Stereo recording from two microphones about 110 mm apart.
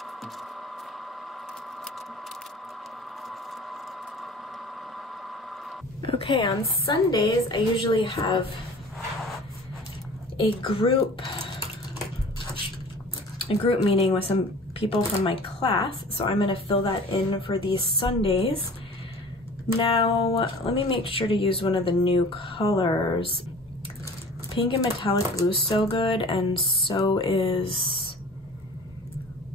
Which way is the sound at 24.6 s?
55° left (ahead or behind).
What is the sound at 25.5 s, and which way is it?
Speech, 55° left (ahead or behind).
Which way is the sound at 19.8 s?
60° left (ahead or behind).